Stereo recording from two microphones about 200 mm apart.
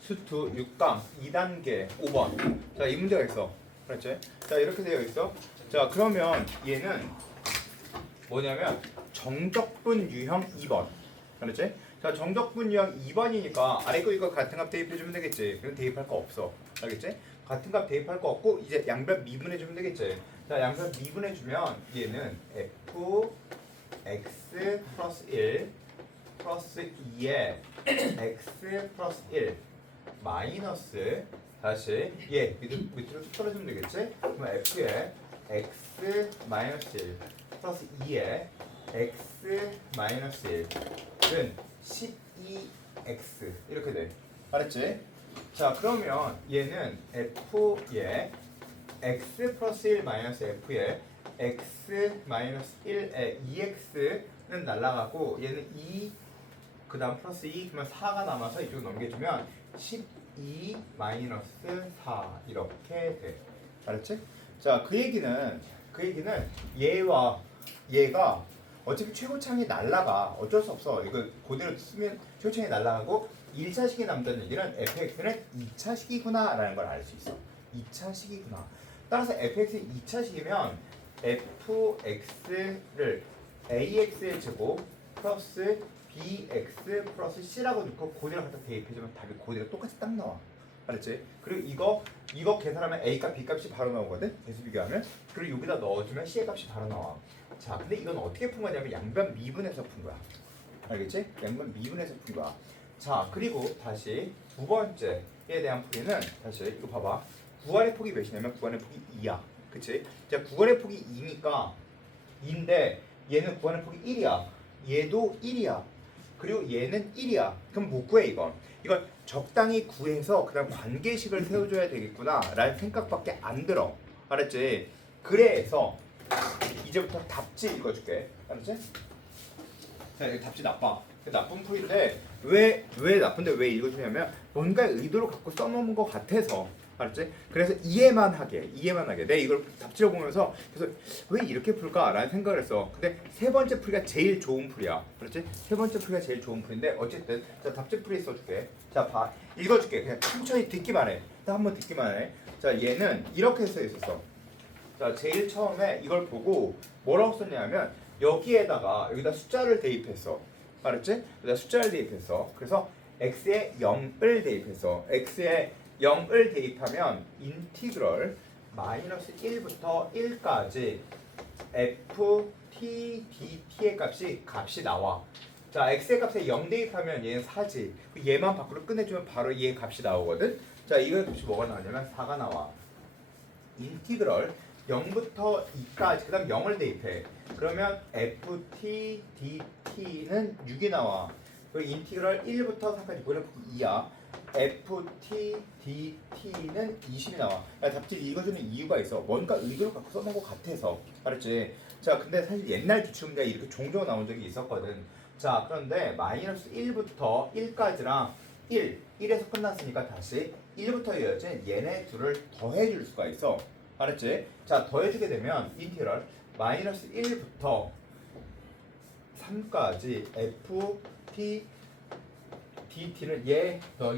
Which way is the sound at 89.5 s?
15° right (ahead or behind).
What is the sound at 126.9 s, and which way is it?
Speech, 10° left (ahead or behind).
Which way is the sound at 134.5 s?
5° right (ahead or behind).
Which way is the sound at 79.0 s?
15° right (ahead or behind).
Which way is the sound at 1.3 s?
Centre (ahead or behind).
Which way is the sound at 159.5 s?
5° left (ahead or behind).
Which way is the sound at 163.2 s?
Centre (ahead or behind).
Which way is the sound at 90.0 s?
20° right (ahead or behind).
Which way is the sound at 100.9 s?
20° right (ahead or behind).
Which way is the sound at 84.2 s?
10° right (ahead or behind).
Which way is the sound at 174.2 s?
5° right (ahead or behind).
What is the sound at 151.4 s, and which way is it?
Speech, 15° right (ahead or behind).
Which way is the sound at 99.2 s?
5° right (ahead or behind).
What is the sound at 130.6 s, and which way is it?
Speech, 50° left (ahead or behind).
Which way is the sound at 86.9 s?
10° right (ahead or behind).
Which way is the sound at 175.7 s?
Centre (ahead or behind).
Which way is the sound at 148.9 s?
Centre (ahead or behind).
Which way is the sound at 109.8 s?
5° left (ahead or behind).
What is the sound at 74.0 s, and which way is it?
Speech, 15° right (ahead or behind).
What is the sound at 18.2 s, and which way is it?
Speech, centre (ahead or behind).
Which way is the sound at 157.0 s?
10° right (ahead or behind).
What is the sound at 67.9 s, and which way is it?
Speech, 15° right (ahead or behind).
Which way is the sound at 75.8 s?
15° right (ahead or behind).